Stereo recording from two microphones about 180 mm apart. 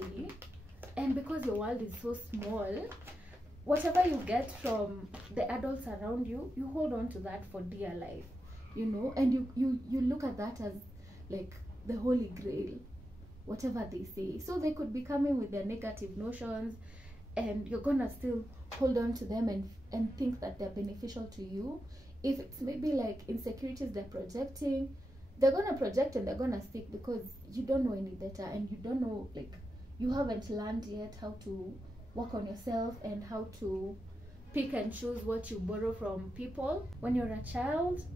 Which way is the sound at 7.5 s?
10° right (ahead or behind).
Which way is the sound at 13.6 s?
15° right (ahead or behind).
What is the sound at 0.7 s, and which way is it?
A woman's voice, 5° right (ahead or behind).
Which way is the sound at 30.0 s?
25° right (ahead or behind).